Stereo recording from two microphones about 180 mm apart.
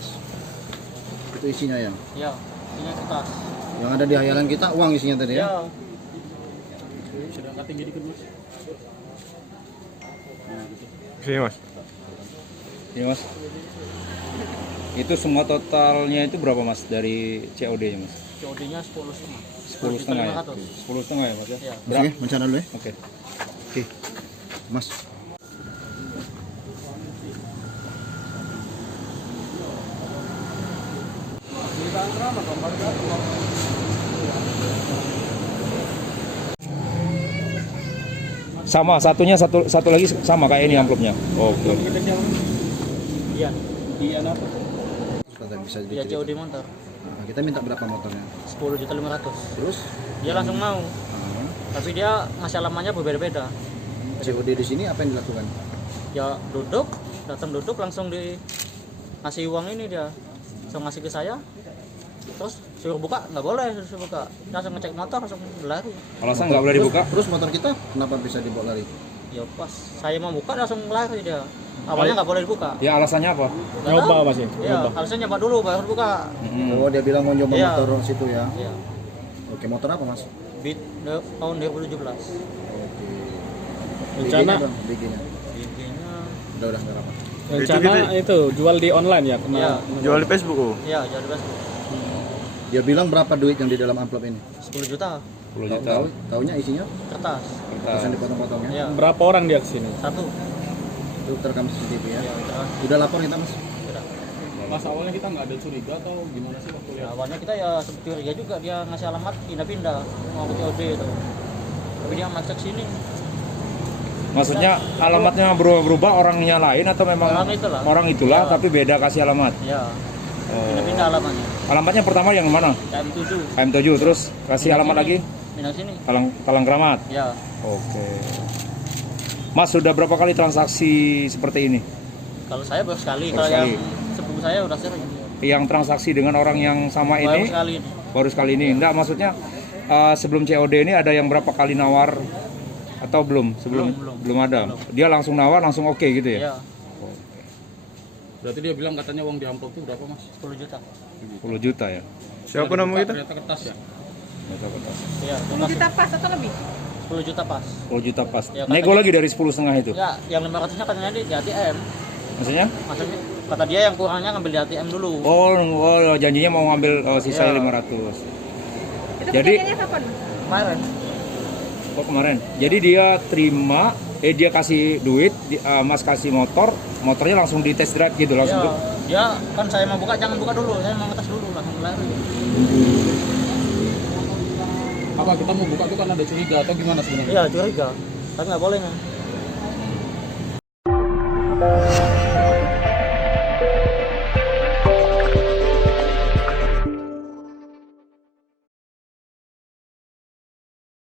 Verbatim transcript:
Itu isinya ya? Iya, isinya kertas. Yang ada di hayalan kita uang isinya tadi ya? Iya. Sudah angkat tinggi dikit mas. Nah, gitu. Sini mas. Iya mas. Itu semua totalnya itu berapa mas dari C O D-nya mas? C O D-nya sepuluh setengah. Sepuluh setengah ya? Sepuluh setengah ya mas ya? Iya. Berapa? Oke, mencana dulu ya? Oke. Oke, mas. Sama, satunya satu satu lagi sama kayak ini amplopnya. Oke. Iya, di apa? Bisa ya C O D motor. Nah, kita minta berapa motornya? sepuluh juta lima ratus. Terus? Dia langsung mau. Uh-huh. Tapi dia masa lamanya berbeda-beda. C O D di sini apa yang dilakukan? Ya duduk, datang duduk langsung di ngasih uang ini dia. Langsung ngasih ke saya. Terus suruh buka, nggak boleh suruh buka. Langsung ngecek motor, langsung lari. Alasan nggak boleh dibuka? Terus, terus motor kita kenapa bisa dibawa lari? Ya pas saya mau buka langsung lari dia. Awalnya nggak boleh dibuka. Ya alasannya apa? Gak nyoba masih. Iya, harusnya nyoba dulu baru buka. Hmm. Oh dia bilang mau nyoba ya. Motor situ ya? Iya. Oke, motor apa mas? Beat tahun dua ribu tujuh belas. Oke. Rencana? B G-nya? B G-nya udah udah nggak apa. Rencana itu jual di online ya? Iya. Jual di Facebook? Oh? Iya, jual di Facebook. Dia bilang berapa duit yang di dalam amplop ini? sepuluh juta. sepuluh juta. Tahu, tahunya isinya? Kertas. Kertas yang dipotong-potongnya. Ya. Berapa orang dia kesini? Satu. Itu terekam C C T V ya? Ya udah lapor kita mas? Sudah. Mas awalnya kita nggak ada curiga atau gimana sih waktu lihat? Ya, awalnya kita ya seperti curiga juga dia ngasih alamat pindah-pindah mau ke C O D itu. Tapi dia macet sini. Maksudnya kita, alamatnya berubah-berubah orangnya lain atau memang orang itulah, orang itulah ya. Tapi beda kasih alamat? Ya. Pindah-pindah alamatnya. Alamatnya pertama yang mana? K M tujuh. K M tujuh terus kasih pindah alamat sini. Lagi? Pindah sini. Talang Talang Keramat. Ya. Oke. Mas sudah berapa kali transaksi seperti ini? Kalau saya baru sekali. Baru kalau sekali. Yang sepupu saya udah sering. Yang transaksi dengan orang yang sama baru ini? Baru sekali ini. Baru sekali ini. Ya. Enggak, maksudnya uh, sebelum C O D ini ada yang berapa kali nawar atau belum? Sebelum belum, belum. belum ada. Belum. Dia langsung nawar langsung oke okay, gitu ya? Ya. Berarti dia bilang katanya uang di amplop itu berapa mas? sepuluh juta. sepuluh juta ya? Siapa namanya itu? Ternyata kertas ya? Ternyata kertas. Iya, sepuluh juta pas atau lebih? sepuluh juta pas. sepuluh juta pas. Ya, nego lagi dari sepuluh setengah itu? Ya, yang lima ratusnya katanya di A T M. Maksudnya? Maksudnya kata dia yang kurangnya ngambil di A T M dulu. Oh, oh janjinya mau ngambil oh, sisa ya. lima ratus. Itu jadi kapan? Kemarin. Oh kemarin. Jadi dia terima Eh dia kasih duit, di, uh, mas kasih motor, motornya langsung di test drive gitu langsung. Ya, dia kan saya mau buka, jangan buka dulu, saya mau ngetes dulu langsung lari. Apa kita mau buka itu kan ada curiga atau gimana sebenarnya? Iya curiga, tapi nggak boleh kan.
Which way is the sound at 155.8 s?
50° right (ahead or behind).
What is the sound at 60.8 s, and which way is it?
Speech, centre (ahead or behind).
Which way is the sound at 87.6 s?
35° right (ahead or behind).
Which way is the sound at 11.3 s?
5° left (ahead or behind).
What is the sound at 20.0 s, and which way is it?
Speech, 60° left (ahead or behind).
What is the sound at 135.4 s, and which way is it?
A man's voice, 55° left (ahead or behind).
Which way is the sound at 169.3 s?
55° left (ahead or behind).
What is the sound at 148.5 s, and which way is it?
Speech, 65° right (ahead or behind).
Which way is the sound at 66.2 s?
55° left (ahead or behind).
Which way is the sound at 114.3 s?
50° left (ahead or behind).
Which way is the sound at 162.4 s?
50° left (ahead or behind).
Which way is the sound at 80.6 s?
Centre (ahead or behind).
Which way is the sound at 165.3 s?
55° left (ahead or behind).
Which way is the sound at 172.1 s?
50° left (ahead or behind).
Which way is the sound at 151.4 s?
55° left (ahead or behind).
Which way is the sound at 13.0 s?
55° left (ahead or behind).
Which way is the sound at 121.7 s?
45° left (ahead or behind).